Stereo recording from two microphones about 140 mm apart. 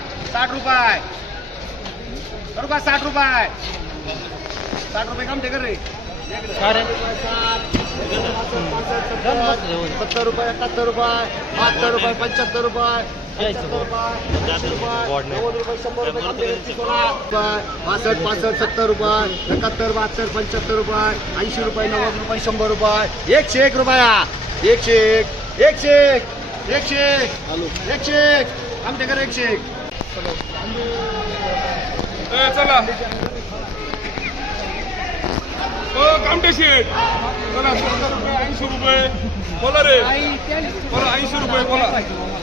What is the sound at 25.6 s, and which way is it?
A man's voice, 10° right (ahead or behind).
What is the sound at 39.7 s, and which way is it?
Speech, 25° right (ahead or behind).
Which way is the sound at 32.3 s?
30° right (ahead or behind).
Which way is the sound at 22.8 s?
5° right (ahead or behind).